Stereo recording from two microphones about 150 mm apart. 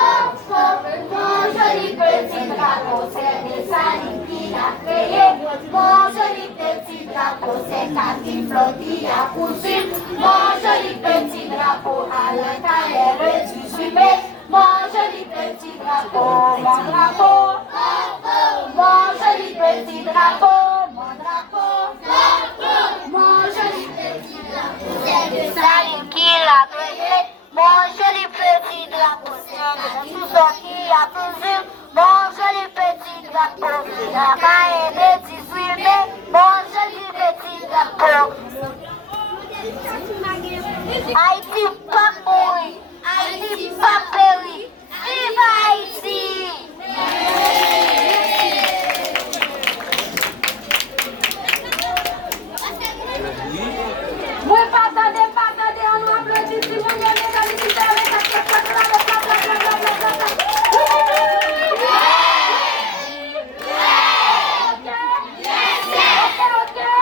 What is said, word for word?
Você tá aqui flotia por cima, manja de petit drapeau à l'intérieur du super, manja de petit drapeau, mon drapeau, manja de petit drapeau, mon drapeau, manja de petit drapeau, c'est le salut qui l'a créé, manja de petit drapeau, c'est le tout qui a poussé, manja de petit drapeau, la main est distribuée, manja de petit drapeau. Haïti pas mourir, Haïti pas périr, vive Haïti! Moi pas attendez, pas attendez, on nous applaudit, si vous voulez, mesdames et messieurs, avec la tête, la tête, la tête, la tête, la tête, la tête.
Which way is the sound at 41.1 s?
25° left (ahead or behind).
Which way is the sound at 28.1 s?
45° left (ahead or behind).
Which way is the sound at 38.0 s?
Centre (ahead or behind).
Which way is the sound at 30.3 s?
20° left (ahead or behind).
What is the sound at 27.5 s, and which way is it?
Child singing, 25° left (ahead or behind).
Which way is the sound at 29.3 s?
30° left (ahead or behind).